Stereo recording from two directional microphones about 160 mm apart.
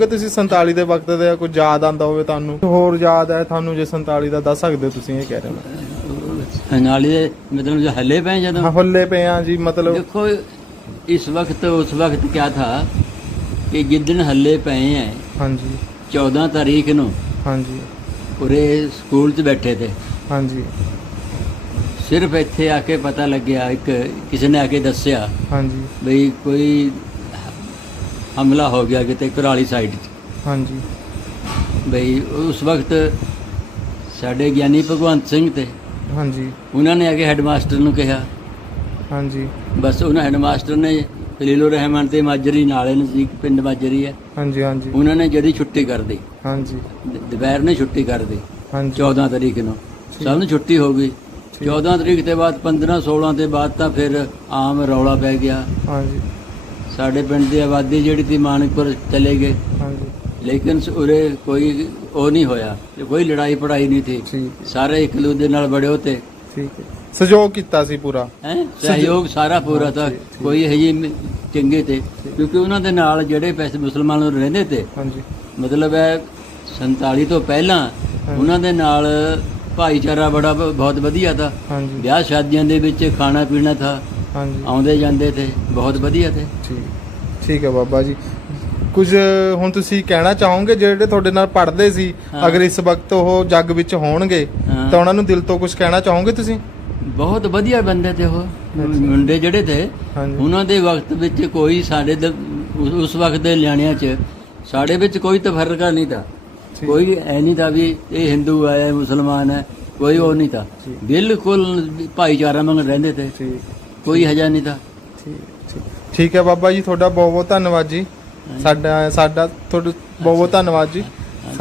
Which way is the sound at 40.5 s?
Centre (ahead or behind).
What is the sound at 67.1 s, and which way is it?
A man's voice, 10° right (ahead or behind).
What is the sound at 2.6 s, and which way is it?
A man's voice, 15° right (ahead or behind).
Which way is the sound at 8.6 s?
10° right (ahead or behind).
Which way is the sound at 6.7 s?
5° left (ahead or behind).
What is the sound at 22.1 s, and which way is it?
Speech, 5° right (ahead or behind).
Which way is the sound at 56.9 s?
Centre (ahead or behind).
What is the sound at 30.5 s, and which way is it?
Speech, 10° right (ahead or behind).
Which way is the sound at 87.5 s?
15° right (ahead or behind).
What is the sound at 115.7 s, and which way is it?
A man's voice, 10° right (ahead or behind).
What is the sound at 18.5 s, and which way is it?
A man's voice, centre (ahead or behind).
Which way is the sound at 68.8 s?
Centre (ahead or behind).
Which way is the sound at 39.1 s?
15° right (ahead or behind).